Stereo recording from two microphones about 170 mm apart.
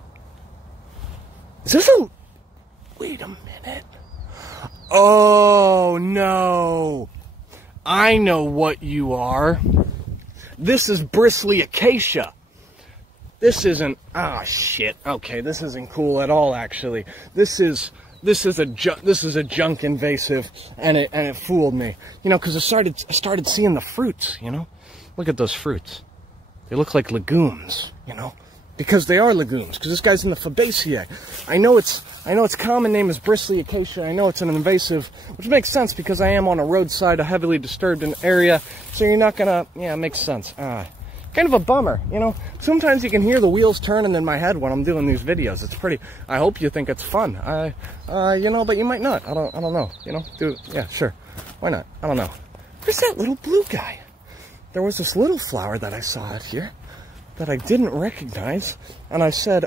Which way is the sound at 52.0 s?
10° right (ahead or behind).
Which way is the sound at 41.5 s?
10° left (ahead or behind).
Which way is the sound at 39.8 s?
5° right (ahead or behind).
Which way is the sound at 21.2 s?
15° right (ahead or behind).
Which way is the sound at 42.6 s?
15° right (ahead or behind).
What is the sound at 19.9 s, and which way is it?
Speech, 15° right (ahead or behind).